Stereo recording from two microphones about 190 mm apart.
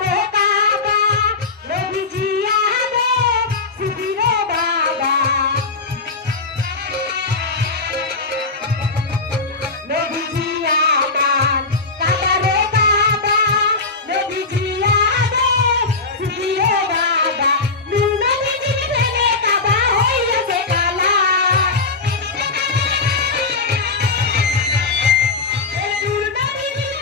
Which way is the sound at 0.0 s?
60° right (ahead or behind).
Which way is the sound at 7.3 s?
60° right (ahead or behind).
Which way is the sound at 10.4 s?
65° right (ahead or behind).